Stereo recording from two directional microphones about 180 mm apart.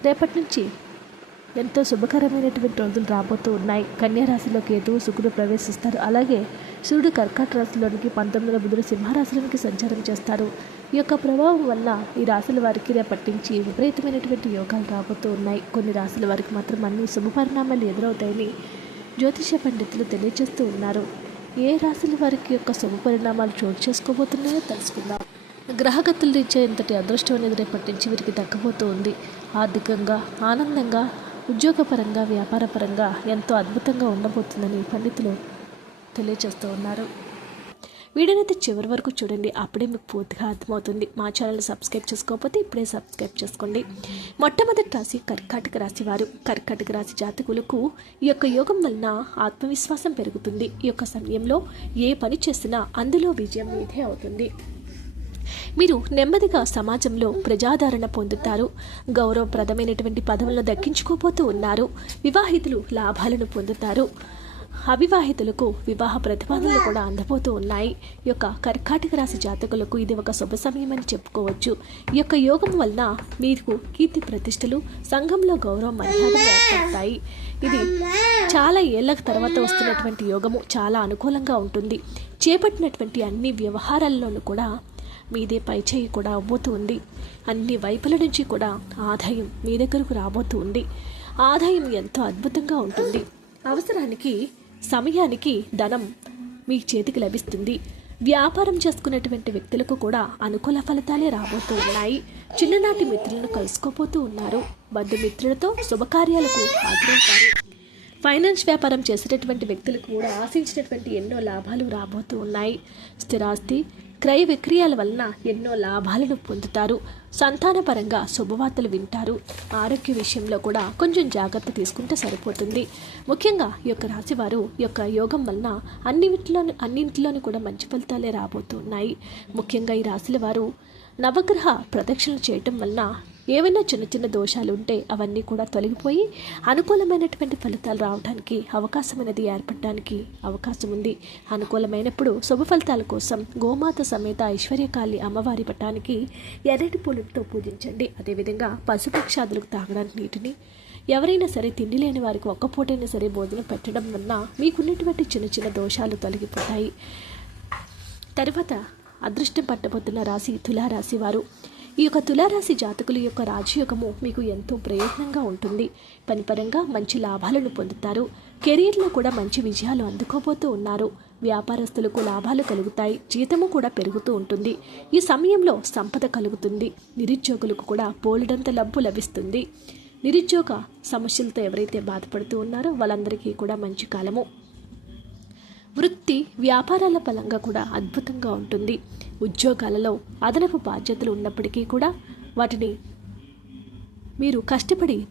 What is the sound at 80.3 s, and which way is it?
A child's voice, 40° right (ahead or behind).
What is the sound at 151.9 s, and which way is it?
A woman's voice, 35° right (ahead or behind).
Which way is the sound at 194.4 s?
35° right (ahead or behind).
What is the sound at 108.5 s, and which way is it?
A woman's voice, 30° right (ahead or behind).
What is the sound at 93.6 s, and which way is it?
Speech, 50° right (ahead or behind).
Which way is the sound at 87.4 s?
40° right (ahead or behind).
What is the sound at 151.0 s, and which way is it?
A woman's voice, 35° right (ahead or behind).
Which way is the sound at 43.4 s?
35° right (ahead or behind).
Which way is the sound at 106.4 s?
60° right (ahead or behind).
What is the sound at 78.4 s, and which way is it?
A child's voice, 40° right (ahead or behind).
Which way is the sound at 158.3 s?
40° right (ahead or behind).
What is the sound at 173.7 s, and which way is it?
A woman's voice, 40° right (ahead or behind).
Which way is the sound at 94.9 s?
40° right (ahead or behind).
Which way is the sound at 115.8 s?
50° right (ahead or behind).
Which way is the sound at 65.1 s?
35° right (ahead or behind).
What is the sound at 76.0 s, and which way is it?
Speech, 65° right (ahead or behind).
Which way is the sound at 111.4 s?
45° right (ahead or behind).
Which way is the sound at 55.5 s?
40° right (ahead or behind).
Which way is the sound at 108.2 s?
40° right (ahead or behind).